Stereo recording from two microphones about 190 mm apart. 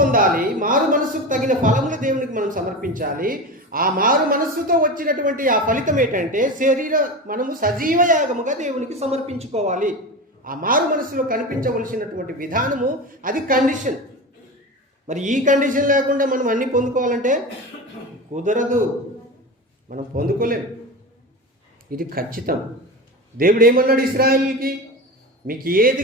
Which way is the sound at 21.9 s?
50° right (ahead or behind).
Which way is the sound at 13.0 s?
45° right (ahead or behind).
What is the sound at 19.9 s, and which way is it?
A man's voice, 50° right (ahead or behind).